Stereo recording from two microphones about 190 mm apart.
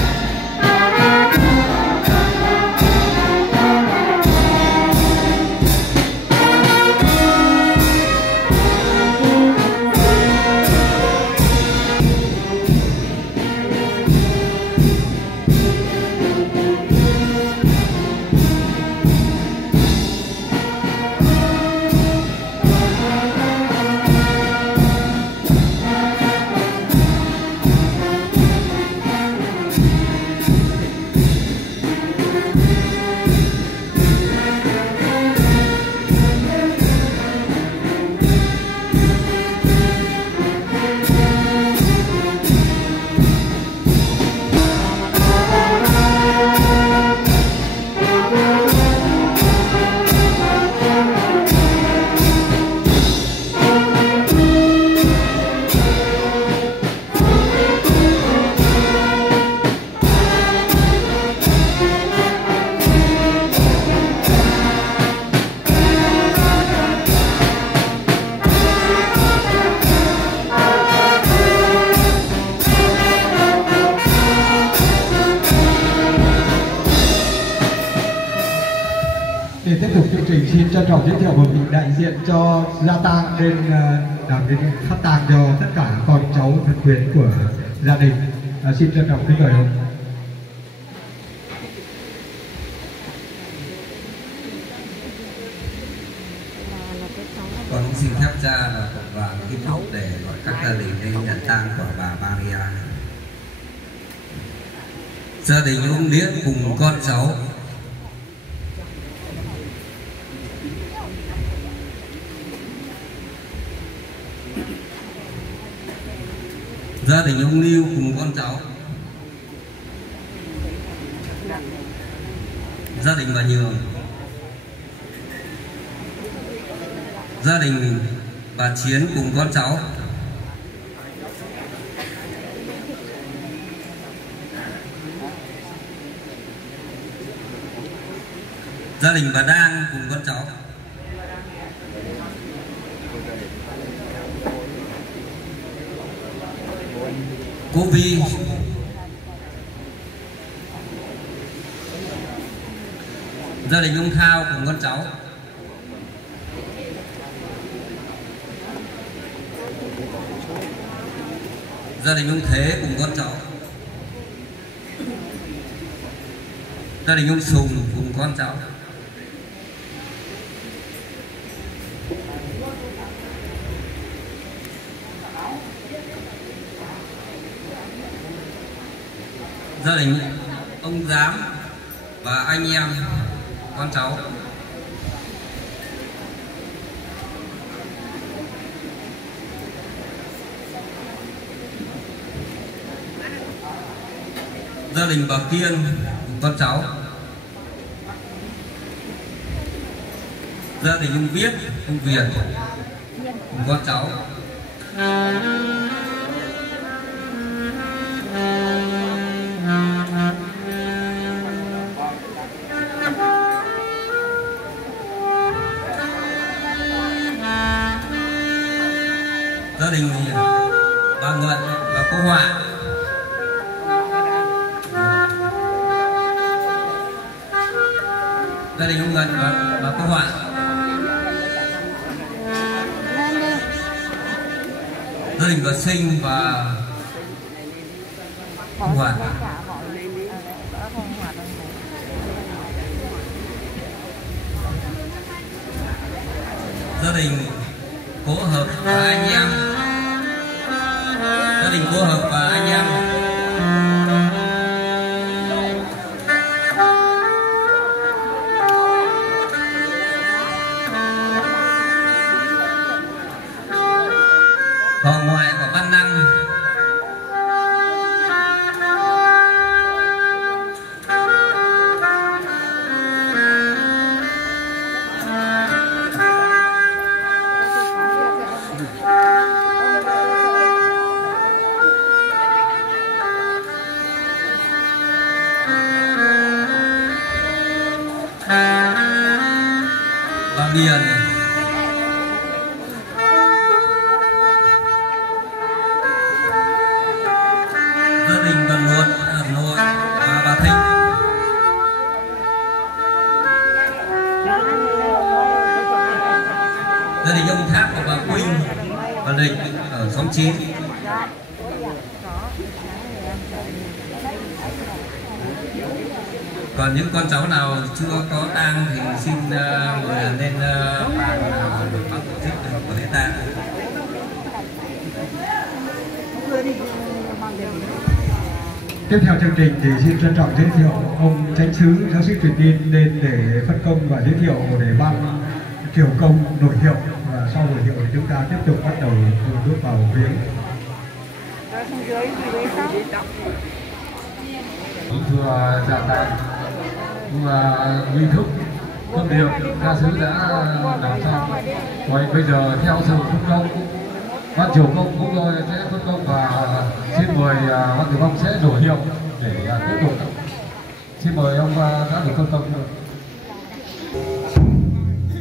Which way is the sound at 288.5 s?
60° left (ahead or behind).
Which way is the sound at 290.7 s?
60° left (ahead or behind).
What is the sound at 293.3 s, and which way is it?
Vehicle, 55° left (ahead or behind).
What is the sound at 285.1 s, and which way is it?
Music, 60° left (ahead or behind).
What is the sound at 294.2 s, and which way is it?
Wind instrument, 55° left (ahead or behind).